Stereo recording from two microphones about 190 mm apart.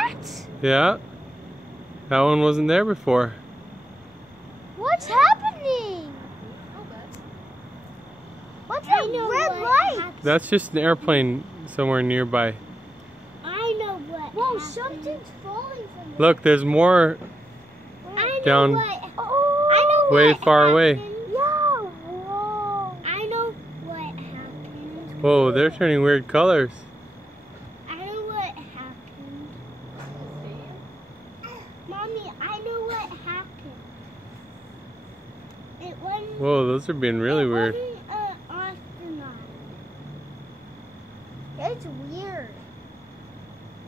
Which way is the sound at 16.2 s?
5° right (ahead or behind).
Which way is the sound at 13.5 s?
30° right (ahead or behind).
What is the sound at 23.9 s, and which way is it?
Vehicle, 35° right (ahead or behind).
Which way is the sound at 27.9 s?
35° right (ahead or behind).